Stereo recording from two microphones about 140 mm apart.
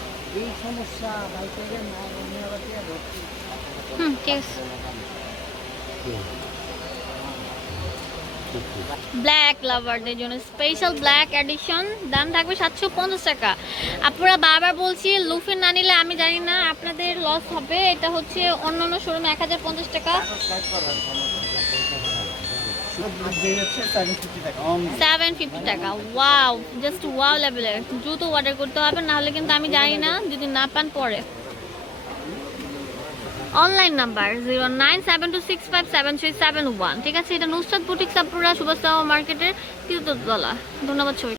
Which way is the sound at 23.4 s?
55° right (ahead or behind).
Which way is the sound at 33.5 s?
15° right (ahead or behind).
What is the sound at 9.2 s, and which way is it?
Speech, 5° left (ahead or behind).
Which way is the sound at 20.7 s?
45° right (ahead or behind).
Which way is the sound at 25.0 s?
Centre (ahead or behind).